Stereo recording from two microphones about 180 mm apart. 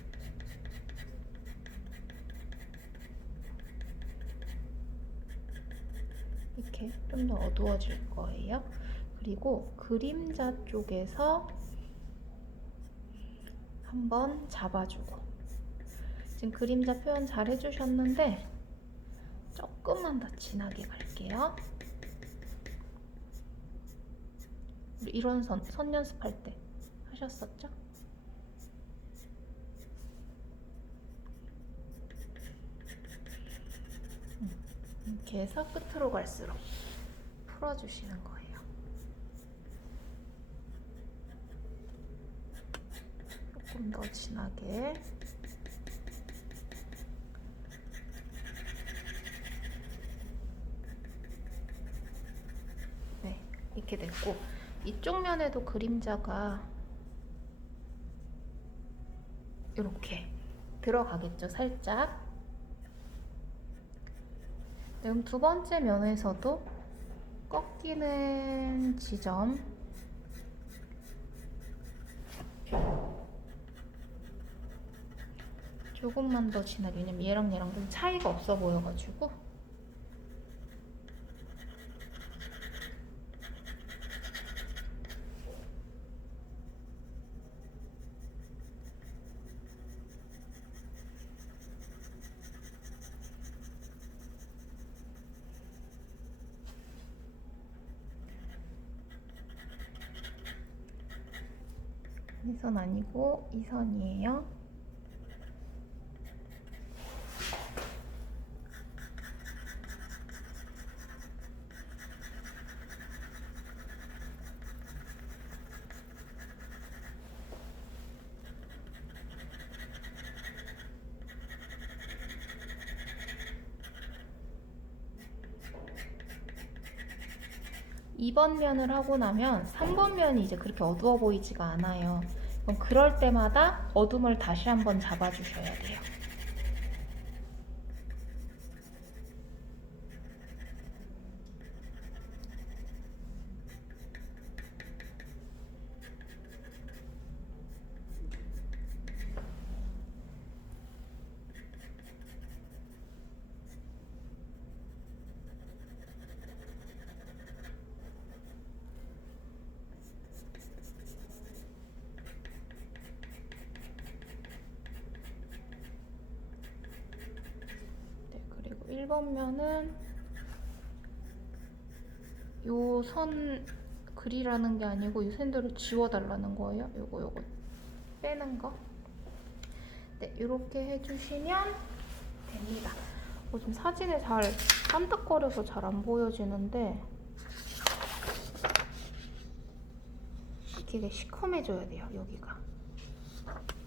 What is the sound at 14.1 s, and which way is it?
A woman's voice, 35° right (ahead or behind).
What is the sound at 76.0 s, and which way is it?
A woman's voice, 40° right (ahead or behind).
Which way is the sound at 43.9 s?
20° right (ahead or behind).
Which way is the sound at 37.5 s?
20° right (ahead or behind).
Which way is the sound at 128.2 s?
35° right (ahead or behind).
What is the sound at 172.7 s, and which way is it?
A woman's voice, 30° right (ahead or behind).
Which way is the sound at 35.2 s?
30° right (ahead or behind).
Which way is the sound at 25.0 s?
35° right (ahead or behind).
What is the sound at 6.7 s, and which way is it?
A woman's voice, 40° right (ahead or behind).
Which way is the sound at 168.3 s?
30° right (ahead or behind).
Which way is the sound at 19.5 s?
35° right (ahead or behind).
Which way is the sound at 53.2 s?
20° right (ahead or behind).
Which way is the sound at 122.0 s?
15° right (ahead or behind).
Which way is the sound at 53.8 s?
10° right (ahead or behind).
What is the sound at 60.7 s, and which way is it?
A woman's voice, 15° right (ahead or behind).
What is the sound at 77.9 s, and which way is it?
A woman's voice, 10° right (ahead or behind).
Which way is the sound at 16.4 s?
35° right (ahead or behind).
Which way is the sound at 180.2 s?
20° right (ahead or behind).